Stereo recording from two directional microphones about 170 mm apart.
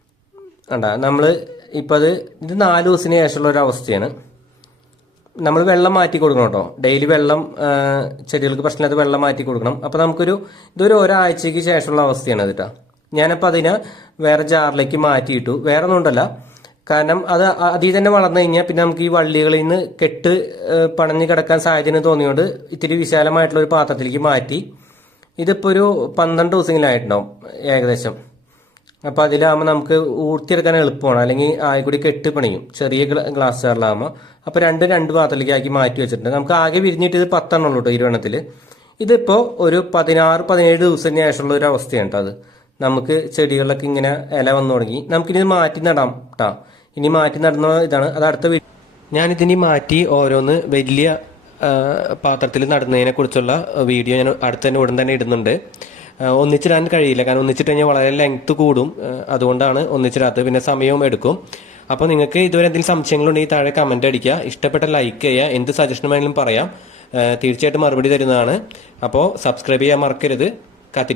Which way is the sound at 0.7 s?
25° left (ahead or behind).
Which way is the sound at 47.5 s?
25° left (ahead or behind).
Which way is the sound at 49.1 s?
50° left (ahead or behind).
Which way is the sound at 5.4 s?
25° left (ahead or behind).